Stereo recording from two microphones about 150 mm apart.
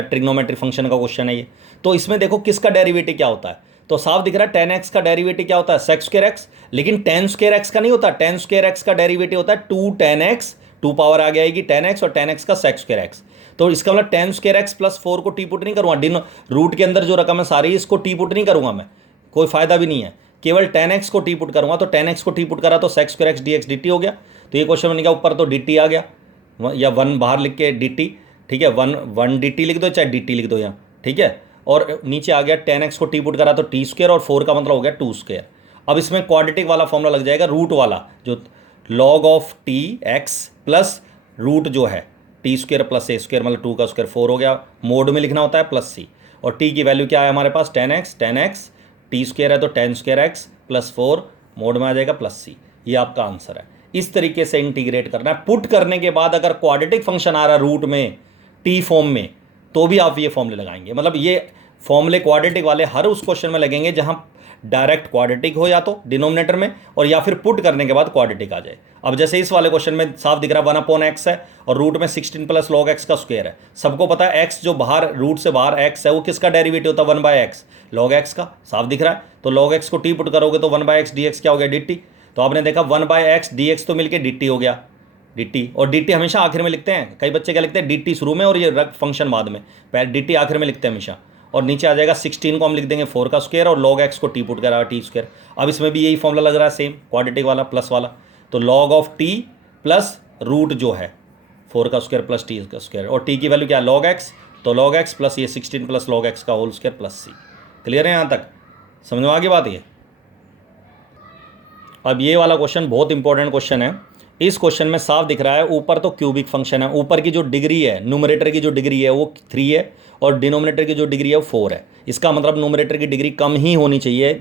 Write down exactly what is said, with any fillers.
Trigonometry function का question है ये। तो इसमें देखो किसका डेरिवेटिव क्या होता है, तो साफ दिख रहा है टेन एक्स का डेरिवेटिव क्या होता है सेक्स स्क्वायर एक्स, लेकिन टेन स्क्वायर एक्स का नहीं होता, टेन स्क्वायर एक्स का डेरिवेटिव होता है to ten x, to power आ जाएगी टेन एक्स और टेन एक्स का सेक्स स्क्वायर एक्स। तो इसका मतलब ten square x plus four को टी पुट नहीं करूँगा, डिन रूट के अंदर जो रकम है सारी इसको टी पुट नहीं करूँगा मैं, कोई फायदा भी नहीं है, केवल टेन एक्स को टी पुट करूँगा। तो टेन एक्स को टी पुट करा तो sex square x D x D T हो गया। तो ये क्वेश्चन बन गया ऊपर तो डी टी आ गया, या वन बाहर लिख के डी टी, ठीक है, वन वन डी टी लिख दो चाहे डी टी लिख दो यहाँ, ठीक है। और नीचे आ गया टेन एक्स को टी पुट करा तो टी स्क्वायर और फोर का मतलब हो गया टू स्क्वायर। अब इसमें क्वाड्रेटिक वाला फॉर्मूला लग जाएगा, रूट वाला जो log of T x plus root जो है टी स्क्वायर प्लस ए स्क्वायर मतलब टू का स्क्वायर फोर हो गया, मोड में लिखना होता है प्लस सी। और टी की वैल्यू क्या है हमारे पास ten x, ten x T square है तो ten square x plus four mode में आ जाएगा प्लस सी, ये आपका आंसर है। इस तरीके से इंटीग्रेट करना है। पुट करने के बाद अगर क्वाड्रेटिक फंक्शन आ रहा है रूट में टी फॉर्म में तो भी आप ये फॉर्मूले लगाएंगे, मतलब ये फॉर्मूले क्वाड्रेटिक वाले हर उस क्वेश्चन में लगेंगे जहां डायरेक्ट क्वाड्रेटिक हो या तो डिनोमिनेटर में, और या फिर पुट करने के बाद क्वाड्रेटिक आ जाए। अब जैसे इस वाले क्वेश्चन में साफ दिख रहा है वन अपॉन एक्स है और रूट में सिक्सटीन प्लस लॉग एक्स का स्क्वायर है। सबको पता है एक्स जो बाहर रूट से बाहर एक्स है वो किसका डेरिवेटिव होता है one by x, log x का, साफ दिख रहा है। तो लॉग एक्स को टी पुट करोगे तो one by x D x क्या हो गया डी टी। तो आपने देखा one by x D x तो मिलकर डी टी हो गया, डी टी। और डी टी हमेशा आखिर में लिखते हैं, कई बच्चे क्या लिखते हैं डी टी शुरू में और ये फंक्शन बाद में, पहले डी टी आखिर में लिखते हैं हमेशा। और नीचे आ जाएगा सिक्सटीन को हम लिख देंगे फोर का स्क्वायर और लॉग एक्स को टी पुट करा टी स्क्वायर। अब इसमें भी यही फॉर्मूला लग रहा है सेम क्वाड्रेटिक वाला प्लस वाला, तो log of T plus root जो है फोर का स्क्वायर प्लस टी का स्क्वायर, और टी की वैल्यू क्या है लॉग एक्स, तो लॉग एक्स प्लस ये सिक्सटीन प्लस लॉग एक्स का होल स्क्वायर प्लस सी। क्लियर है यहाँ तक, समझ में आ गई बात ये। अब ये वाला क्वेश्चन बहुत इंपॉर्टेंट क्वेश्चन है। इस क्वेश्चन में साफ दिख रहा है ऊपर तो क्यूबिक फंक्शन है, ऊपर की जो डिग्री है न्यूमरेटर की जो डिग्री है वो थ्री है और डिनोमिनेटर की जो डिग्री है वो फोर है। इसका मतलब न्यूमरेटर की डिग्री कम ही होनी चाहिए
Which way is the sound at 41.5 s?
45° right (ahead or behind).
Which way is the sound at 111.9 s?
45° right (ahead or behind).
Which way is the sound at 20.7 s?
45° right (ahead or behind).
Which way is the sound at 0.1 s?
40° right (ahead or behind).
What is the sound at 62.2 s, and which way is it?
Speech, 45° right (ahead or behind).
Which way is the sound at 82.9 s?
50° right (ahead or behind).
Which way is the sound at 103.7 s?
45° right (ahead or behind).